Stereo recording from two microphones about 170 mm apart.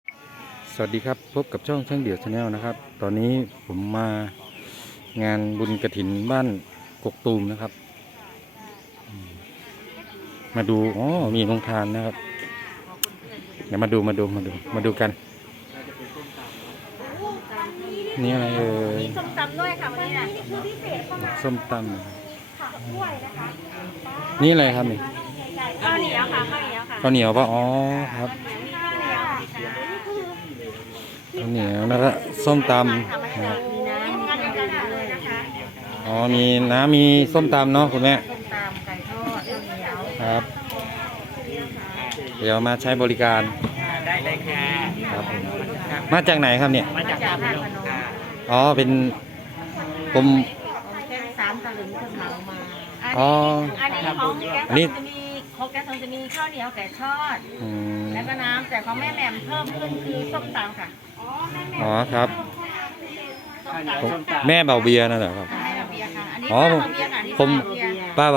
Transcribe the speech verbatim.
สวัสดีครับพบกับช่องช่างเดี่ยวชาแนลนะครับตอนนี้ผมมางานบุญกฐินบ้านกกตูมนะครับมาดูอ๋อมีโรงทานนะครับเดี๋ยวมาดูมาดูมาดูมาดูกันนี่อะไรเอ่ยส้มตำด้วยค่ะวันนี้นะส้มตำนี่อะไรครับนี่ข้าวเหนียวค่ะข้าวเหนียวค่ะข้าวเหนียวป่ะอ๋อครับข้าวเหนียวนะครับส้มตำอ๋อมีน้ำมีส้มตำเนาะคุณแม่ส้มตำไก่ทอดข้าวเหนียวครับเดี๋ยวมาใช้บริการได้เลยค่ะครับมาจากไหนครับเนี่ยมาจากท่าพนมค่ะอ๋อเป็นผมแก๊งสามตะลึงคนเหมามาอ๋ออันนี้ของแก๊งจะมีของแก๊งจะมีข้าวเหนียวไก่ทอดแล้วก็น้ำแต่ของแม่แหม่มเพิ่มขึ้นคือส้มตำค่ะอ๋อครับแม่เบาเบียร์นั่นแหละครับอ๋อผมป้า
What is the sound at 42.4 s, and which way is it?
Speech, 20° right (ahead or behind).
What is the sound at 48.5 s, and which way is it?
Speech, 15° right (ahead or behind).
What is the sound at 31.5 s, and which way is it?
Speech, 20° right (ahead or behind).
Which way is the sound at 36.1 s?
20° right (ahead or behind).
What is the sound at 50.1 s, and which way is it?
Speech, 25° right (ahead or behind).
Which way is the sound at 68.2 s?
5° right (ahead or behind).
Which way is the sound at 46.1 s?
15° right (ahead or behind).